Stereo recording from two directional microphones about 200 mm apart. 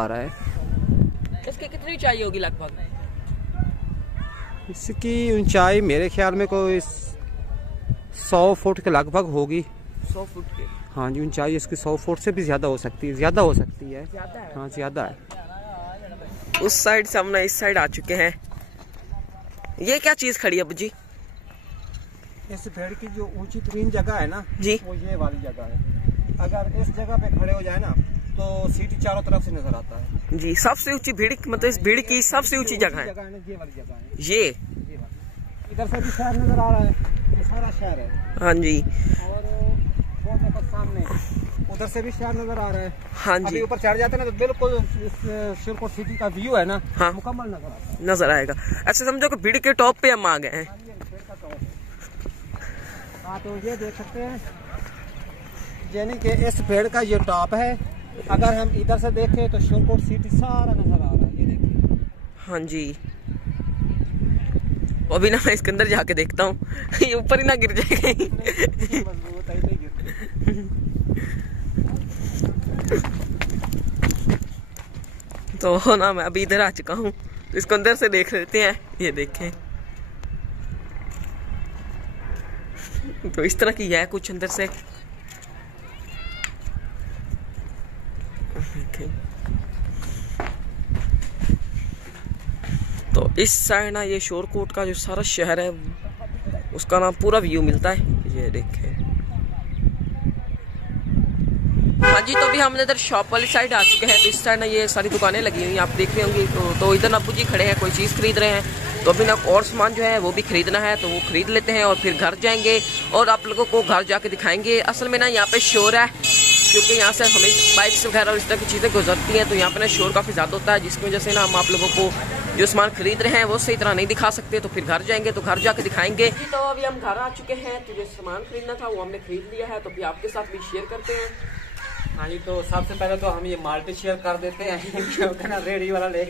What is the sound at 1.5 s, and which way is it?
Speech, 25° left (ahead or behind).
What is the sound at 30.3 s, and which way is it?
Speech, 10° right (ahead or behind).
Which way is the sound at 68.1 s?
5° right (ahead or behind).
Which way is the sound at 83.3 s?
5° left (ahead or behind).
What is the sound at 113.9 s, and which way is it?
Speech, 5° right (ahead or behind).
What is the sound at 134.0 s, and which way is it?
Speech, centre (ahead or behind).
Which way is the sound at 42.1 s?
20° right (ahead or behind).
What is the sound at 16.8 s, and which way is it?
Speech, centre (ahead or behind).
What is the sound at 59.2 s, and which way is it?
Speech, centre (ahead or behind).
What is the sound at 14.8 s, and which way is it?
Speech, 5° left (ahead or behind).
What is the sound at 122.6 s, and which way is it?
Speech, 10° right (ahead or behind).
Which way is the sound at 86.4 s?
25° right (ahead or behind).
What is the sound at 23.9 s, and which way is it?
Speech, 20° right (ahead or behind).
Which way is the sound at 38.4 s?
5° right (ahead or behind).